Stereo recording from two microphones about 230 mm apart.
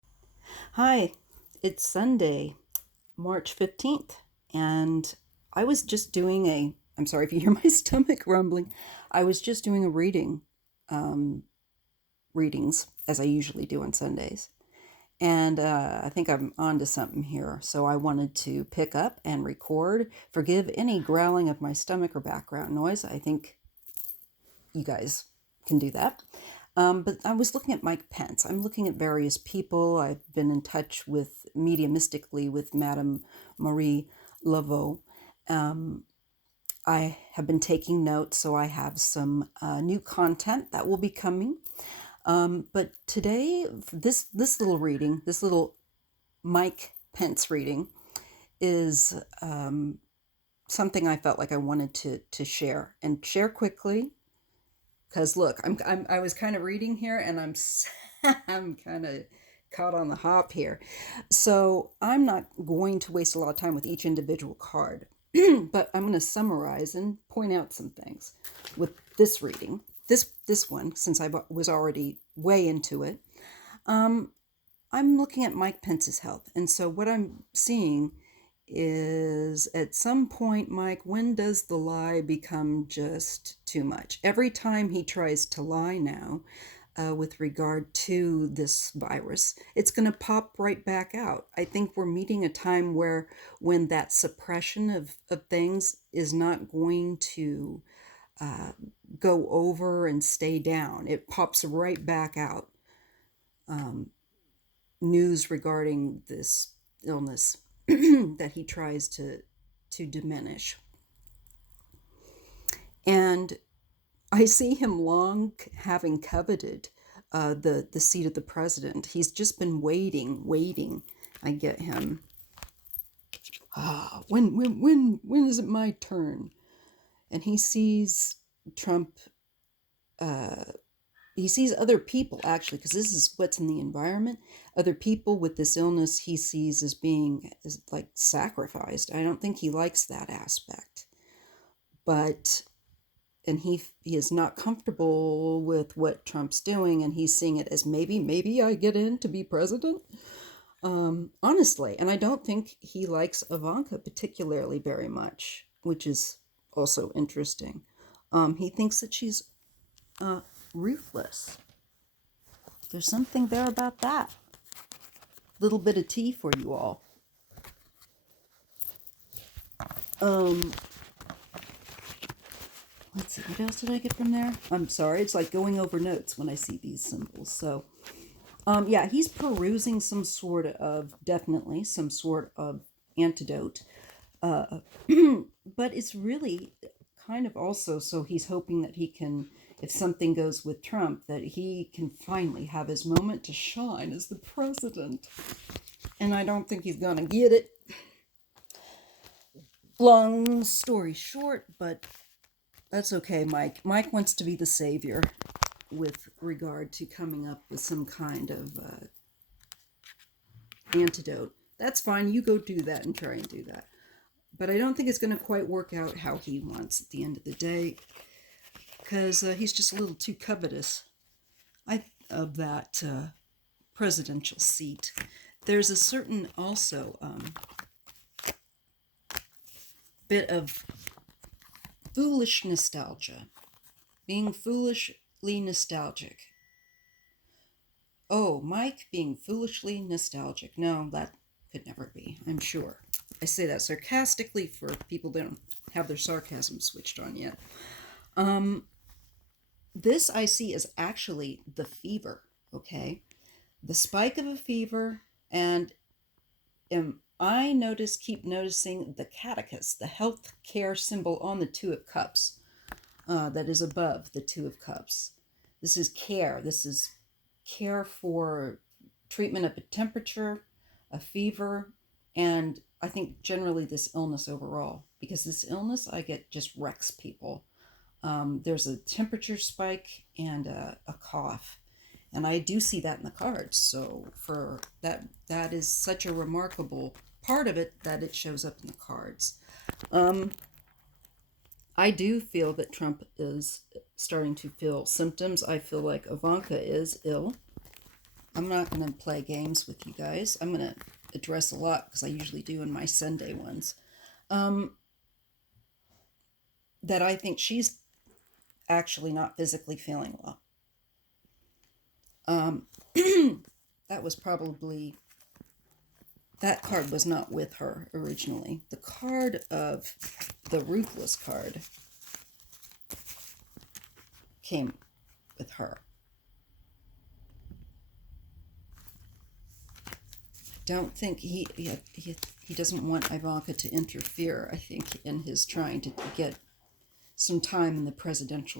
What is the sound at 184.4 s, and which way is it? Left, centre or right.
Speech, right.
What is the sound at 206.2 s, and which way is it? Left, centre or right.
Speech, right.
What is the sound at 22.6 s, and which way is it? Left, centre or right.
Speech, right.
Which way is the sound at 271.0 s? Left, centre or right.
Right.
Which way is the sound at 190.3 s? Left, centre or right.
Right.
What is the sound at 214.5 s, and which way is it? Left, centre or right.
Speech, right.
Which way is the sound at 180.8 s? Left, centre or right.
Right.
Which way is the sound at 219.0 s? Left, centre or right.
Right.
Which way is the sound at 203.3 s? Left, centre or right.
Right.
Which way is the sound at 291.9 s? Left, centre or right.
Right.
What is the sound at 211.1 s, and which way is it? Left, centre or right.
Speech, right.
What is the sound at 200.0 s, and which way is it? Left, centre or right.
Speech, right.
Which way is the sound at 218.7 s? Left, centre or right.
Right.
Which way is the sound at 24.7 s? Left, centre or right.
Right.